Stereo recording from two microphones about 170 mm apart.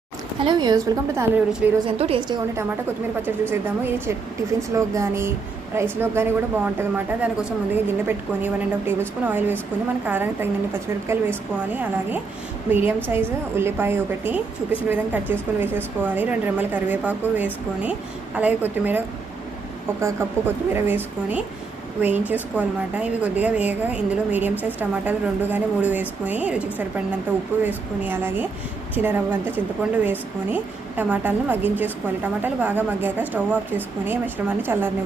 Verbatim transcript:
Hello viewers, welcome to Tallarevu రుచులు. ఈరోజు ఎంతో టేస్టీగా ఉండే టమాటా కొత్తిమీర పచ్చడి చూసేద్దాము. ఇది టిఫిన్స్లోకి కానీ రైస్లోకి కానీ కూడా బాగుంటుంది అన్నమాట. దానికోసం ముందుగా గిన్నె పెట్టుకొని one and half table spoon oil వేసుకొని మన కారానికి తగినన్ని పచ్చిమిరపకాయలు వేసుకోవాలి. అలాగే మీడియం సైజు ఉల్లిపాయ ఒకటి చూపించిన విధంగా కట్ చేసుకొని వేసేసుకోవాలి. రెండు రెమ్మల కరివేపాకు వేసుకొని అలాగే కొత్తిమీర ఒక కప్పు కొత్తిమీర వేసుకొని వేయించేసుకోవాలన్నమాట. ఇవి కొద్దిగా వేగగా ఇందులో మీడియం సైజ్ టమాటాలు రెండు కానీ మూడు వేసుకొని రుచికి సరిపడినంత ఉప్పు వేసుకొని అలాగే చిన్న రవ్వంత చింతపండు వేసుకొని టమాటాలను మగ్గించేసుకోవాలి. టమాటాలు బాగా మగ్గాక స్టవ్ ఆఫ్ చేసుకొని మిశ్రమాన్ని చల్లారనివ్వాలి.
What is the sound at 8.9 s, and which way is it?
A woman's voice, 10° right (ahead or behind).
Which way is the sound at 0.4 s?
25° right (ahead or behind).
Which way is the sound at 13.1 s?
15° right (ahead or behind).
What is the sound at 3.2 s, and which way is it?
A woman's voice, 15° right (ahead or behind).